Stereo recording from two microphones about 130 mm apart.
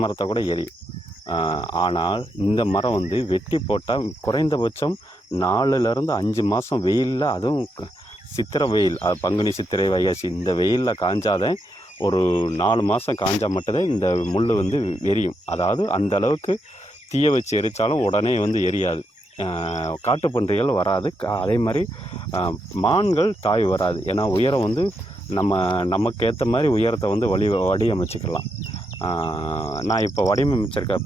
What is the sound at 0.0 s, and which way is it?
Speech, 40° left (ahead or behind).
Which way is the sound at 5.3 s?
25° left (ahead or behind).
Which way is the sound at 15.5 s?
55° left (ahead or behind).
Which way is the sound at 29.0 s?
45° left (ahead or behind).